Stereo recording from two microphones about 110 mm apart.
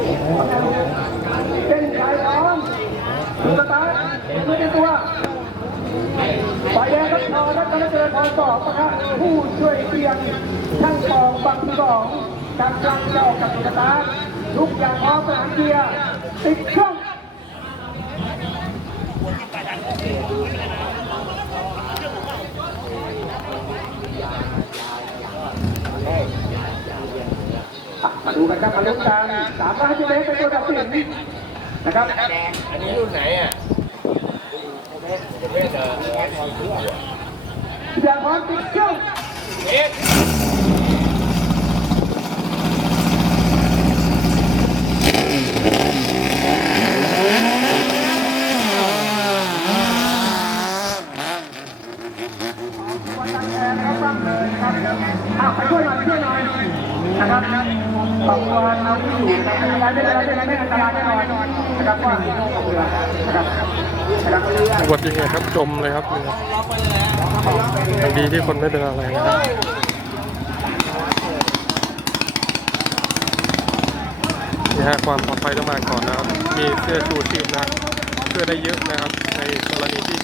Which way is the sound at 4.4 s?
45° right (ahead or behind).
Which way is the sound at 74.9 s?
10° left (ahead or behind).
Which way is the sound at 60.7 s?
25° right (ahead or behind).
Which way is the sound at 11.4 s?
50° right (ahead or behind).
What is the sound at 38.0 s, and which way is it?
Speech, 45° right (ahead or behind).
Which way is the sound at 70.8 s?
15° left (ahead or behind).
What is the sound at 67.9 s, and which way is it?
Speech, 15° right (ahead or behind).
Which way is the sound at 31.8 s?
50° right (ahead or behind).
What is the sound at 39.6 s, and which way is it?
Speech, 40° right (ahead or behind).